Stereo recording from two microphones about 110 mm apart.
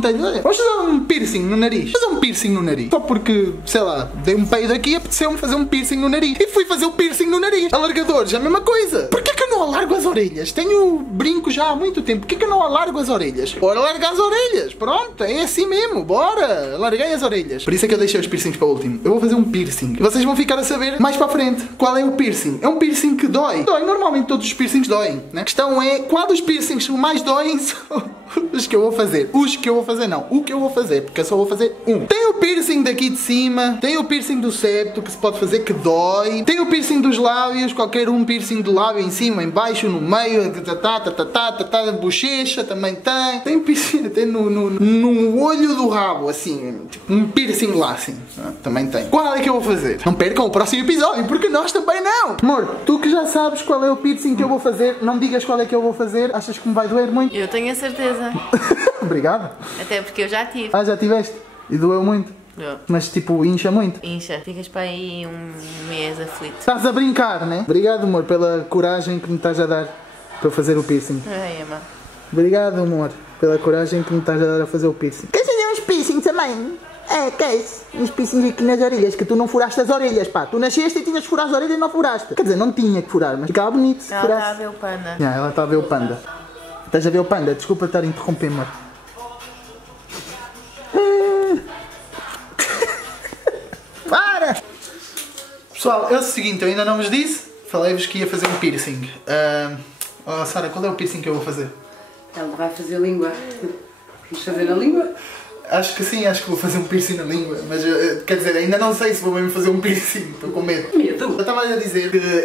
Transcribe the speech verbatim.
Tenho, olha, vamos fazer um piercing no nariz. Fazer um piercing no nariz. Só porque, sei lá, dei um peido aqui e apeteceu-me fazer um piercing no nariz. E fui fazer o piercing no nariz. Alargadores, a mesma coisa. Porquê que eu não alargo as orelhas? Tenho brinco já há muito tempo. Porquê que eu não alargo as orelhas? Bora alargar as orelhas. Pronto, é assim mesmo. Bora. Alarguei as orelhas. Por isso é que eu deixei os piercings para o último. Eu vou fazer um piercing. E vocês vão ficar a saber mais para a frente qual é o piercing. É um piercing que dói. Dói. Normalmente todos os piercings doem, né? A questão é qual dos piercings mais doem são os que eu vou fazer. Os que eu vou fazer não. O que eu vou fazer. Porque eu só vou fazer um. Tem o piercing daqui de cima. Tem o piercing do septo que se pode fazer que dói. Tem o piercing dos lábios. Qualquer um piercing do lábio em cima, em baixo, no meio. Tatatá, tatatá, tatatá, bochecha também tem. Tem piercing até no, no, no olho do rabo, assim. Tipo, um piercing lá, assim. Também tem. Qual é que eu vou fazer? Não percam o próximo episódio, porque nós também não. Amor, tu que já sabes qual é o piercing que eu vou fazer, não digas qual é que eu vou fazer. Achas que me vai doer muito? Eu tenho a certeza. Obrigado. Até porque eu já tive. Ah, já tiveste? E doeu muito? Não. Mas tipo, incha muito? Incha. Ficas para aí um mês aflito. Estás a brincar, né? Obrigado, amor, pela coragem que me estás a dar para fazer o piercing. Ai, amor. Obrigado, amor, pela coragem que me estás a dar a fazer o piercing. Queres fazer uns piercing também? É, queres? Uns piercing aqui nas orelhas, que tu não furaste as orelhas, pá. Tu nasceste e tinhas que furar as orelhas e não furaste. Quer dizer, não tinha que furar, mas ficava bonito se ela furasse. Ela está a ver o panda. Yeah, ela está a ver o panda. Estás a ver o panda? Desculpa estar a interromper, amor. Para! Pessoal, é o seguinte, eu ainda não vos disse. Falei-vos que ia fazer um piercing. Uh, oh, Sara, qual é o piercing que eu vou fazer? Ela vai fazer língua. Vamos fazer na língua? Acho que sim, acho que vou fazer um piercing na língua. Mas, uh, quer dizer, ainda não sei se vou mesmo fazer um piercing. Estou com medo. Medo? Eu estava a dizer que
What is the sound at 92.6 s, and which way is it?
Cough, 25° left (ahead or behind).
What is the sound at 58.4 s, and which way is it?
A woman's voice, 20° left (ahead or behind).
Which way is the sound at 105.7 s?
15° right (ahead or behind).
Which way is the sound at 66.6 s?
15° left (ahead or behind).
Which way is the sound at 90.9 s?
20° left (ahead or behind).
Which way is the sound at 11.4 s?
10° left (ahead or behind).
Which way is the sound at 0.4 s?
15° left (ahead or behind).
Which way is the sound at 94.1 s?
Centre (ahead or behind).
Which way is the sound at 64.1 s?
5° right (ahead or behind).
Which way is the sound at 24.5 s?
5° right (ahead or behind).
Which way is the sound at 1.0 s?
Centre (ahead or behind).